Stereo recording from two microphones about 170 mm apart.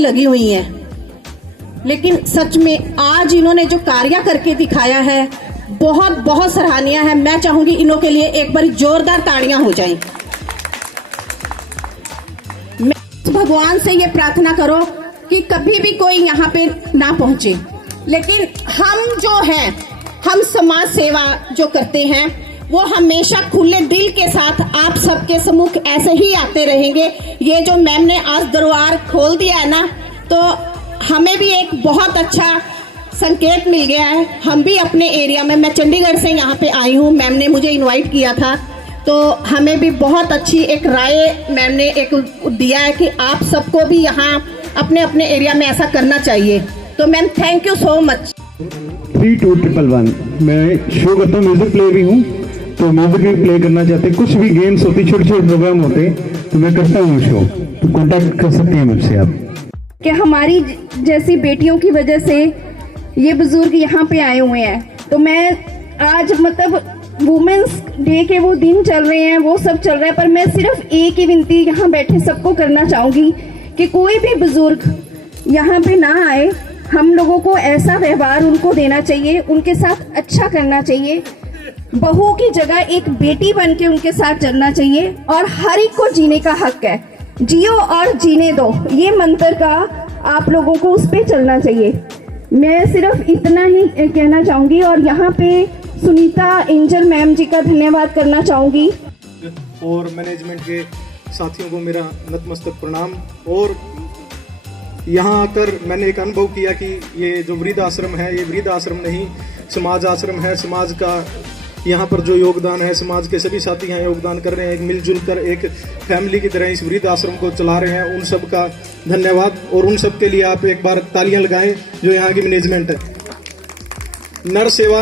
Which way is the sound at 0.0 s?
35° right (ahead or behind).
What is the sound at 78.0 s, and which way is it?
A woman's voice, 40° left (ahead or behind).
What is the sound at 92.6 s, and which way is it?
A woman's voice, 65° right (ahead or behind).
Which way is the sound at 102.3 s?
50° right (ahead or behind).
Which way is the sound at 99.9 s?
Centre (ahead or behind).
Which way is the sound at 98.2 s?
25° right (ahead or behind).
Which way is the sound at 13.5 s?
25° right (ahead or behind).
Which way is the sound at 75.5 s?
55° left (ahead or behind).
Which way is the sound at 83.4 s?
45° left (ahead or behind).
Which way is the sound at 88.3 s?
20° right (ahead or behind).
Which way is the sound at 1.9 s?
35° right (ahead or behind).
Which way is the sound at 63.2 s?
50° left (ahead or behind).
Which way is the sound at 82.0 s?
35° left (ahead or behind).